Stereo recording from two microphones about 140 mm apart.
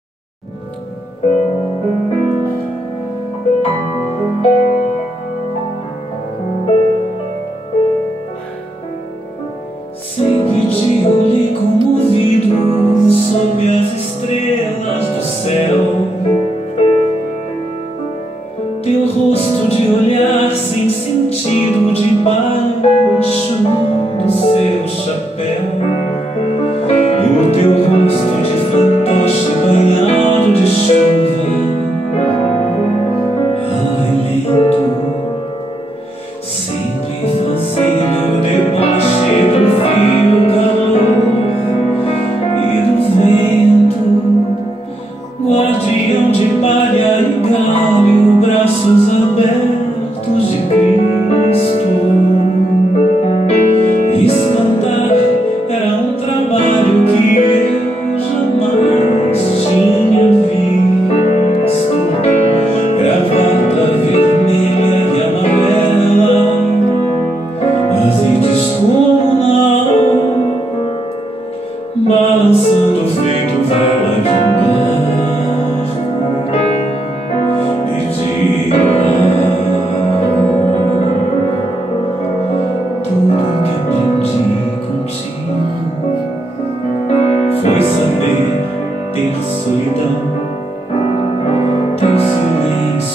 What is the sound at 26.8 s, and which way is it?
Music, 45° left (ahead or behind).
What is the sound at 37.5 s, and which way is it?
Music, 45° left (ahead or behind).